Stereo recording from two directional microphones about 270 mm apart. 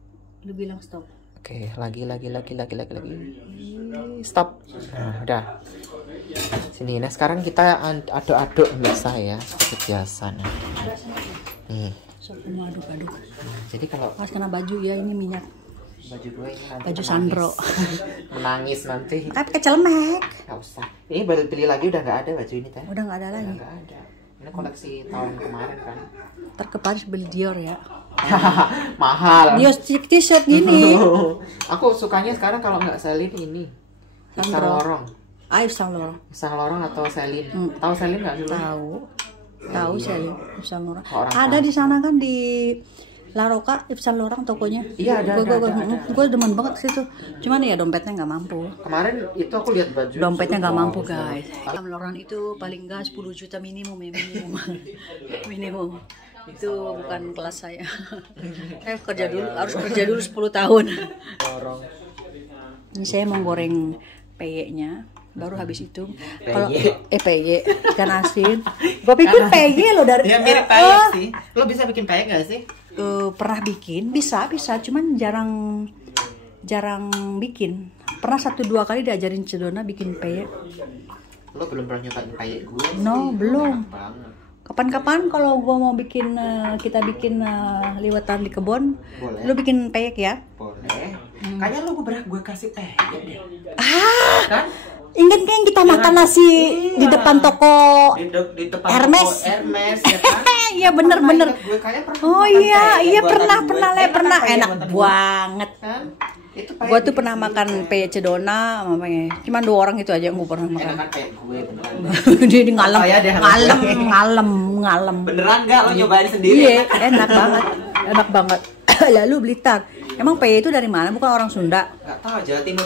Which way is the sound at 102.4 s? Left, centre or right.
Centre.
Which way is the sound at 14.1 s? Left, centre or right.
Centre.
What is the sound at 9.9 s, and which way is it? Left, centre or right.
Speech, centre.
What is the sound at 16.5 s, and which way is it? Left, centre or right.
Speech, centre.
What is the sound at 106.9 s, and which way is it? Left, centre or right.
A woman's voice, centre.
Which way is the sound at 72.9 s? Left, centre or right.
Centre.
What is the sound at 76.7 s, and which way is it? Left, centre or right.
A woman's voice, centre.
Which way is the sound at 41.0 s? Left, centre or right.
Centre.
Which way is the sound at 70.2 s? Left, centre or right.
Left.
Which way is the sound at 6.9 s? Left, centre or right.
Centre.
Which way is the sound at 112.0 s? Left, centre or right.
Centre.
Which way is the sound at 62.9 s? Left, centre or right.
Centre.